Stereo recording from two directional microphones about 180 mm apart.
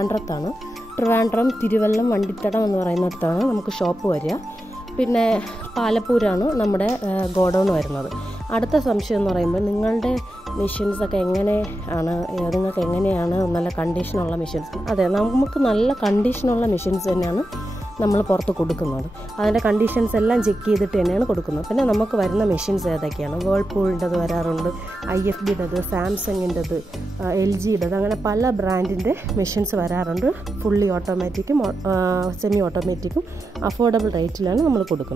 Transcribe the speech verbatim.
ട്രിവാൻഡ്രത്താണ്. ട്രിവാൻഡ്രം തിരുവല്ലം വണ്ടിത്തടം എന്ന് പറയുന്നിടത്താണ് നമുക്ക് ഷോപ്പ് വരിക. പിന്നെ പാലപ്പൂരാണ് നമ്മുടെ ഗോഡൗൺ വരുന്നത്. അടുത്ത സംശയം എന്ന് പറയുമ്പോൾ നിങ്ങളുടെ മെഷീൻസൊക്കെ എങ്ങനെ ആണ്, നിങ്ങൾക്ക് എങ്ങനെയാണ് നല്ല കണ്ടീഷനുള്ള മെഷീൻസ്? അതെ, നമുക്ക് നല്ല കണ്ടീഷനുള്ള മെഷീൻസ് തന്നെയാണ് നമ്മൾ പുറത്ത് കൊടുക്കുന്നത്. അതിൻ്റെ കണ്ടീഷൻസ് എല്ലാം ചെക്ക് ചെയ്തിട്ട് തന്നെയാണ് കൊടുക്കുന്നത്. പിന്നെ നമുക്ക് വരുന്ന മെഷീൻസ് ഏതൊക്കെയാണ്? വേൾപൂളിൻ്റെത് വരാറുണ്ട്, ഐ എഫ് ബിയുടേത്, സാംസങ്ങിൻ്റെത്, എൽ ജിയുടേത്, അങ്ങനെ പല ബ്രാൻഡിൻ്റെ മെഷീൻസ് വരാറുണ്ട്. ഫുള്ളി ഓട്ടോമാറ്റിക്കും സെമി ഓട്ടോമാറ്റിക്കും അഫോർഡബിൾ റേറ്റിലാണ് നമ്മൾ കൊടുക്കുന്നത്.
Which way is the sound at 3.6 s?
Centre (ahead or behind).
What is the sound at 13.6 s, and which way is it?
Speech, 5° left (ahead or behind).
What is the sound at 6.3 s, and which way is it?
Speech, 20° left (ahead or behind).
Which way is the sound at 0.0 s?
20° left (ahead or behind).